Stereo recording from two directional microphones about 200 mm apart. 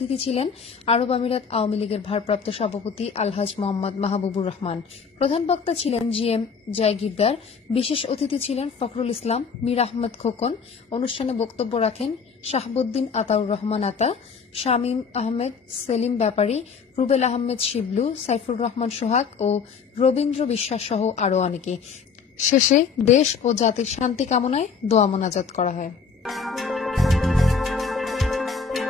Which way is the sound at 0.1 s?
30° left (ahead or behind).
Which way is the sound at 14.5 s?
30° left (ahead or behind).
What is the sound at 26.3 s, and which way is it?
Music, centre (ahead or behind).